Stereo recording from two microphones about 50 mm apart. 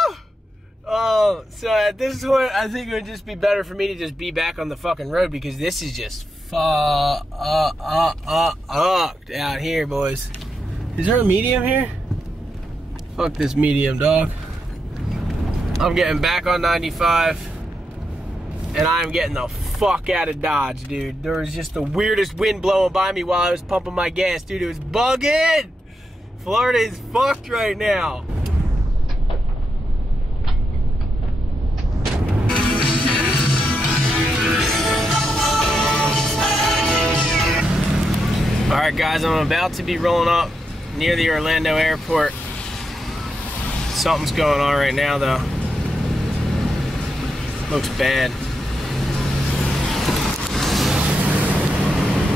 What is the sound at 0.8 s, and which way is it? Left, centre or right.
Speech, centre.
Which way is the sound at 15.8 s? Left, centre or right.
Centre.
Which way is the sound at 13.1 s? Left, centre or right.
Centre.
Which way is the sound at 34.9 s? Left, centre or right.
Centre.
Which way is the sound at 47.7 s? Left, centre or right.
Centre.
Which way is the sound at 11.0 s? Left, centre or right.
Right.